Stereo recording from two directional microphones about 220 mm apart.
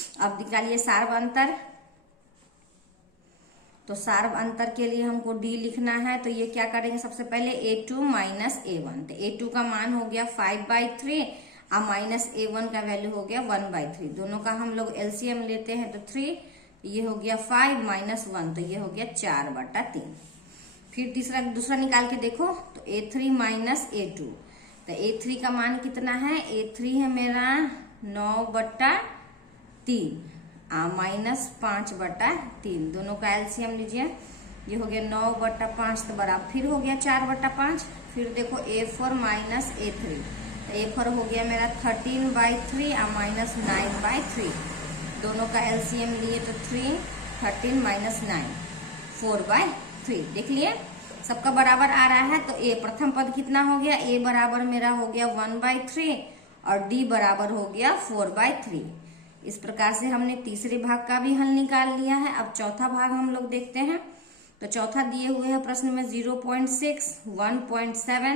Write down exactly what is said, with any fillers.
अब निकालिए सार्व अंतर। तो सार्व अंतर के लिए हमको डी लिखना है, तो ये क्या करेंगे, सबसे पहले ए टू माइनस ए वन। तो ए टू का मान हो गया फाइव बाई थ्री और माइनस ए वन का वैल्यू हो गया वन बाई थ्री। दोनों का हम लोग एलसीएम लेते हैं तो थ्री, ये हो गया फाइव माइनस वन, तो ये हो गया चार बटा तीन। फिर तीसरा दूसरा निकाल के देखो, तो ए थ्री माइनस ए टू। तो ए थ्री का मान कितना है, ए थ्री है मेरा नौ बटा तीन आ माइनस पांच बटा तीन। दोनों का एलसीएम लीजिए, ये हो गया नौ बटा पांच तो बराबर फिर हो गया चार बटा पांच। फिर देखो ए फोर माइनस ए थ्री, तो ए फोर हो गया मेरा thirteen by three uh minus nine by three. दोनों का एलसीएम लिए तो three, thirteen minus nine, four by three. देख लिए सबका बराबर आ रहा है। तो ए प्रथम पद कितना हो गया, ए बराबर मेरा हो गया वन बाई थ्री और डी बराबर हो गया फोर बाई थ्री। इस प्रकार से हमने तीसरे भाग का भी हल निकाल लिया है। अब चौथा भाग हम लोग देखते हैं। तो चौथा दिए हुए हैं प्रश्न में zero point six, one point seven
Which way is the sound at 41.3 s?
50° right (ahead or behind).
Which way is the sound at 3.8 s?
45° right (ahead or behind).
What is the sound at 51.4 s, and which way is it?
A woman's voice, 50° right (ahead or behind).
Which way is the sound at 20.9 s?
45° right (ahead or behind).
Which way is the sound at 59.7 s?
50° right (ahead or behind).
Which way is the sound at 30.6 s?
45° right (ahead or behind).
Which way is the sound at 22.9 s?
45° right (ahead or behind).